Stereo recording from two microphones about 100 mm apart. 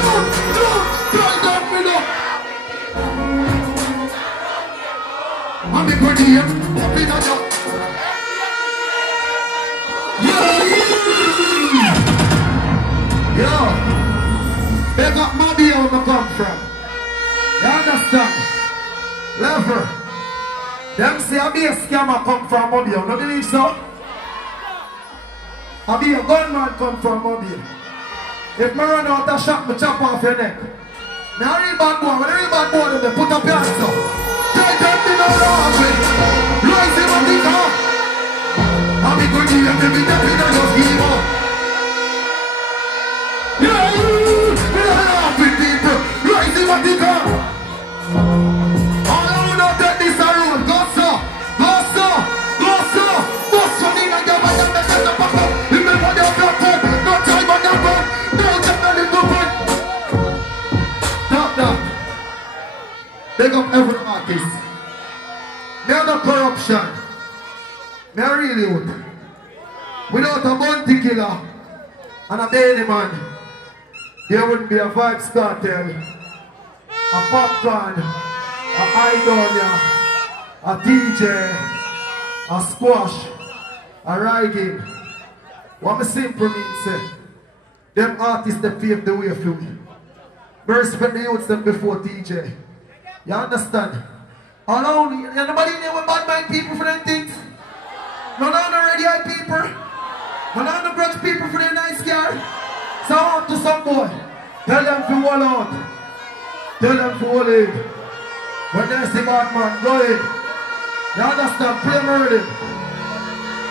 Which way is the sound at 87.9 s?
40° right (ahead or behind).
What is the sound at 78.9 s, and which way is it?
Speech, 60° right (ahead or behind).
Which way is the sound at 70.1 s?
45° right (ahead or behind).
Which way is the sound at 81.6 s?
15° right (ahead or behind).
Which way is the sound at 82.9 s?
5° left (ahead or behind).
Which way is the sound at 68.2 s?
35° right (ahead or behind).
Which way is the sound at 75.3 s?
40° right (ahead or behind).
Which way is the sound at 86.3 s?
5° left (ahead or behind).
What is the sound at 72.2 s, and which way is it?
A man's voice, 30° right (ahead or behind).